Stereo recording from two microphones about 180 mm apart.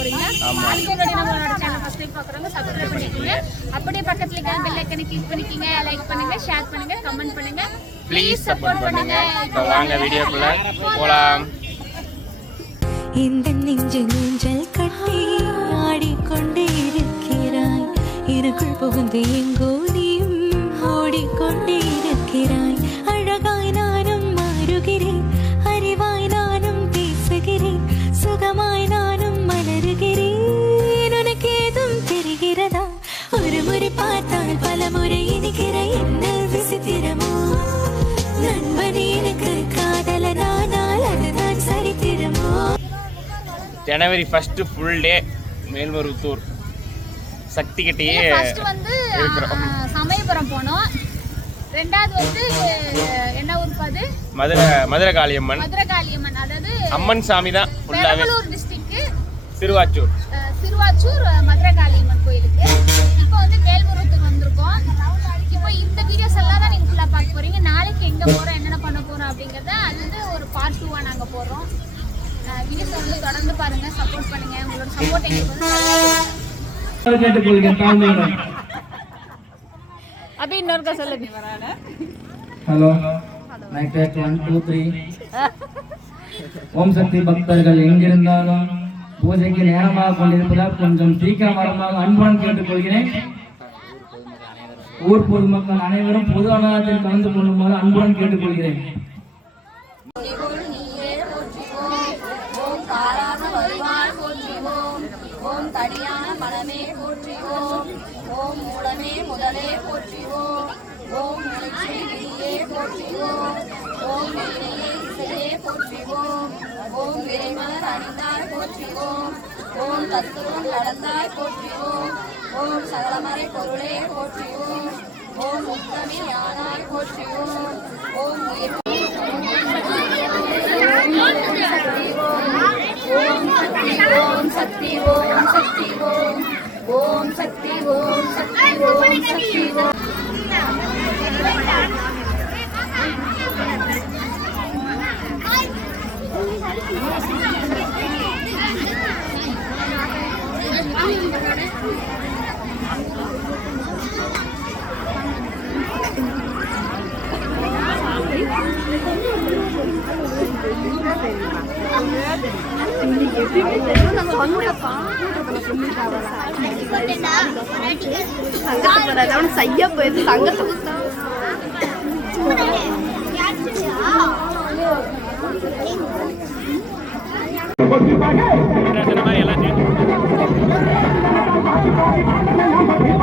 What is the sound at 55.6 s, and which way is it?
A woman's voice, 20° right (ahead or behind).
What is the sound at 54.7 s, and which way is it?
Speech, centre (ahead or behind).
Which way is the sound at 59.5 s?
5° right (ahead or behind).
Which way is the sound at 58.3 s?
20° right (ahead or behind).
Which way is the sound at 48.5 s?
20° right (ahead or behind).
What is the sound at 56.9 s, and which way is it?
Speech, centre (ahead or behind).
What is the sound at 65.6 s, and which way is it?
A woman's voice, 20° right (ahead or behind).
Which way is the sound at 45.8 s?
Centre (ahead or behind).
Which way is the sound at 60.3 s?
20° right (ahead or behind).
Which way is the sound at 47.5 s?
5° left (ahead or behind).